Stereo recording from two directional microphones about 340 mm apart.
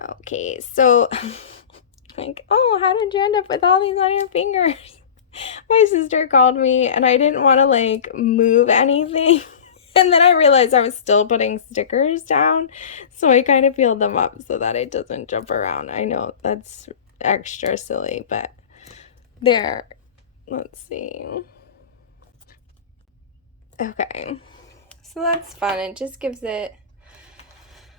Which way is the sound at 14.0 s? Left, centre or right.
Left.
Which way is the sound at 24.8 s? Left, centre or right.
Centre.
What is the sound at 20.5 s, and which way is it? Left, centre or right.
Speech, left.